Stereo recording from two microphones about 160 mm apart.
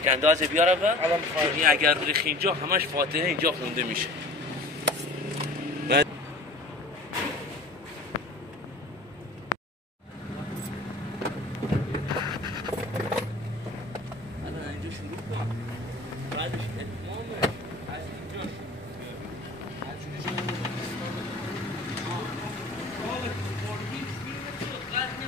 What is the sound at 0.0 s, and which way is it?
Speech, 45° right (ahead or behind).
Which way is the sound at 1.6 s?
65° right (ahead or behind).